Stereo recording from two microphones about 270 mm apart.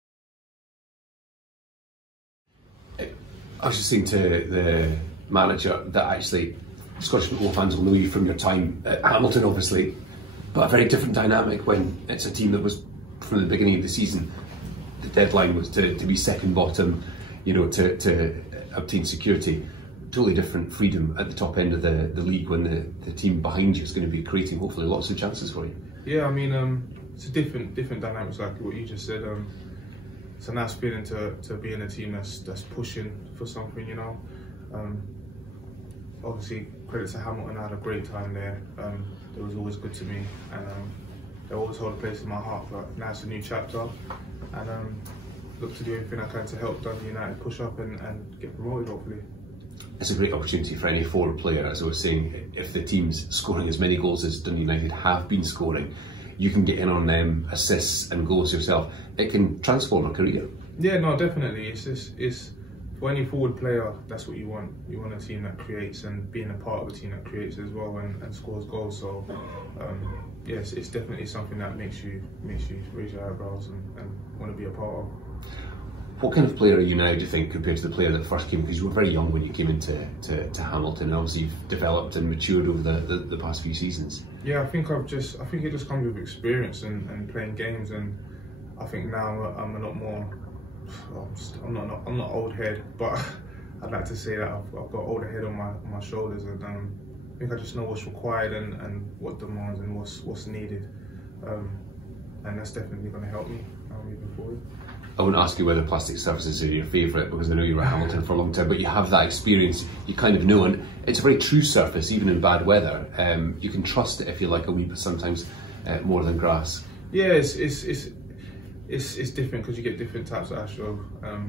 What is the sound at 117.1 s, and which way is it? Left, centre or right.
Speech, centre.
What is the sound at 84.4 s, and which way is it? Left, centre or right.
Speech, centre.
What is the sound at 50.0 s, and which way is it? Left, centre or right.
Speech, centre.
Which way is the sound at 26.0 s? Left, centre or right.
Centre.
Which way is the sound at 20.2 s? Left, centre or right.
Centre.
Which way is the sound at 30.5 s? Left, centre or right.
Centre.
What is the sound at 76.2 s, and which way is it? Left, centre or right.
Speech, centre.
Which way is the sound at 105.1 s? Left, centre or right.
Centre.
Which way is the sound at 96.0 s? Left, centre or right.
Centre.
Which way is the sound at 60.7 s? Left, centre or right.
Centre.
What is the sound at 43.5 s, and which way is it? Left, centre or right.
Speech, centre.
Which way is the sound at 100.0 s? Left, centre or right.
Centre.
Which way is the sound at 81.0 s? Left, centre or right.
Centre.